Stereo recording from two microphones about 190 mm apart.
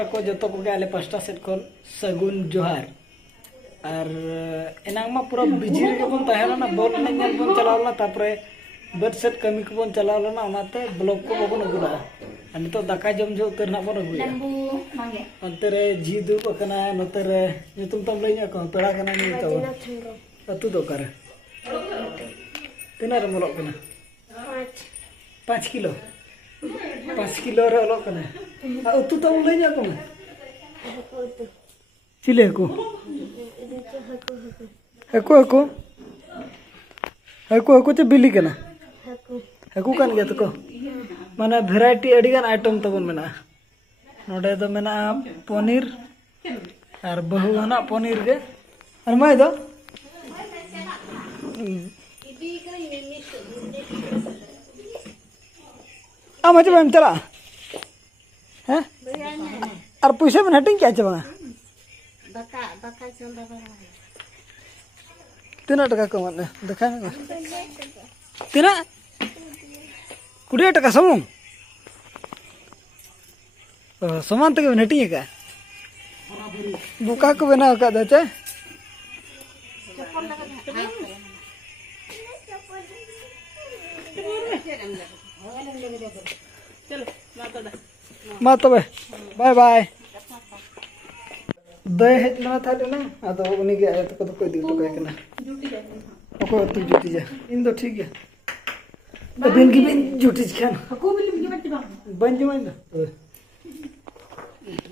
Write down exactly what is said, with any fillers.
को जो को आले पास्टा सेट खन सगुन जोहार और एनांग मा पूरा बिजी रे बन ताहेला बॉल ने नेल बन चलावला तापरे बट सेट कमी को बन चलावला ना ओनाते ब्लॉक को बन अगुला अनि तो दाका जम जो उतर ना बन अगुया अंते रे जीदु बकना नते रे नितुम तम लइया को पेड़ा कना नि तो अतु दो करे तिना रे मलक कना पाँच किलो पाँच किलो रे अलग कना अतु तम लइया को चिले को हको हको हको हको ते बिली कना हको कान गया तो को माने वैरायटी अडिगान आइटम तबन मेना नोडे दो मेना पनीर और बहुना पनीर के और माय दो आ मजे बम चला हैं और पैसे में हटिंग क्या चबा बका बका चंदा बड़ा तीना टका कम ने देखा ना तीना कुड़े टका समूंग समान तक नटिंग का बुका को बना का दचे मा तबे बाय बाय दय हेजना थाले ना आदो उनी के आयत को कोई दिन तो कह के ना ओको तू जुटी जा इन तो ठीक है बिन की बिन जुटी खान को बिन की बच्चे बन बन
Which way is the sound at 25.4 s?
10° left (ahead or behind).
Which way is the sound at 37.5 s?
5° right (ahead or behind).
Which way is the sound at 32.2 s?
15° left (ahead or behind).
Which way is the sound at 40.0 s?
10° right (ahead or behind).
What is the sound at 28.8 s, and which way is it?
A woman's voice, 25° left (ahead or behind).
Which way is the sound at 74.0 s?
5° right (ahead or behind).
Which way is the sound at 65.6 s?
5° right (ahead or behind).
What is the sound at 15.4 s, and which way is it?
Speech, 25° left (ahead or behind).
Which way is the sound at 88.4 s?
5° left (ahead or behind).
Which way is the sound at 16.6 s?
15° left (ahead or behind).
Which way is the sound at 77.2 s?
5° left (ahead or behind).